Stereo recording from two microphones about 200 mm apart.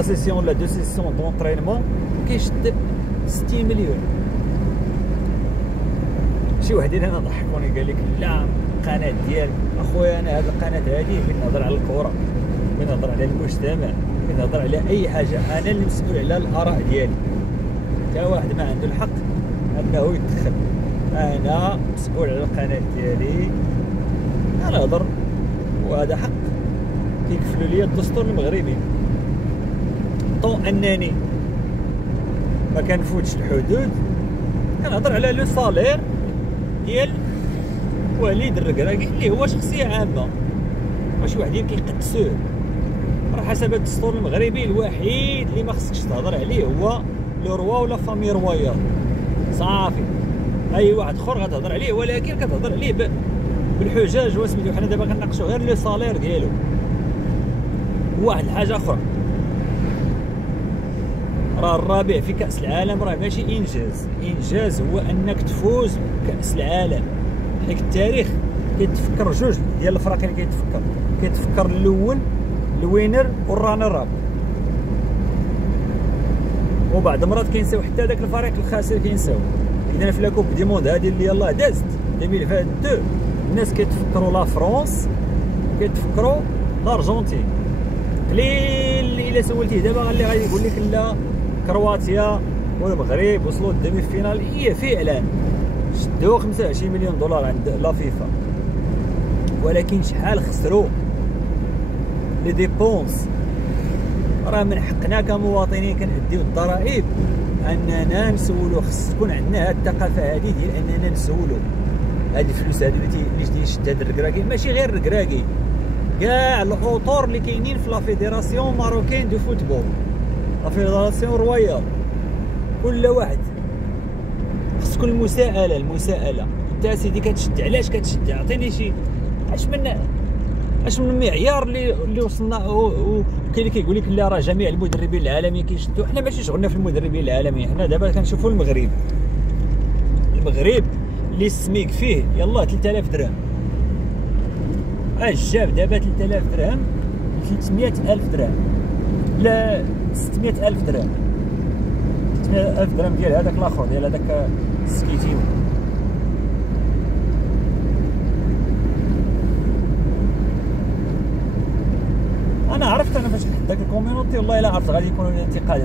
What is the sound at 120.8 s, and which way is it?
Speech, 20° left (ahead or behind).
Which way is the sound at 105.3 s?
15° left (ahead or behind).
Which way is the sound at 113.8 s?
15° left (ahead or behind).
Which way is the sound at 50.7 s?
5° right (ahead or behind).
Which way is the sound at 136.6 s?
5° left (ahead or behind).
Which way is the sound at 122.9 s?
15° left (ahead or behind).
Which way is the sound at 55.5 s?
Centre (ahead or behind).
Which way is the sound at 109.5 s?
15° left (ahead or behind).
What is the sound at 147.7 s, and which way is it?
Speech, 15° left (ahead or behind).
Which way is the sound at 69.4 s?
15° left (ahead or behind).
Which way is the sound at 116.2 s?
20° left (ahead or behind).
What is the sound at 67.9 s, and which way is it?
Speech, centre (ahead or behind).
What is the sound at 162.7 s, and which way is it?
Vehicle, 15° left (ahead or behind).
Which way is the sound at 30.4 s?
20° left (ahead or behind).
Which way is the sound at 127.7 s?
Centre (ahead or behind).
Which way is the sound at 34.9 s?
15° right (ahead or behind).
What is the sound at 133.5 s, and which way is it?
Speech, 10° right (ahead or behind).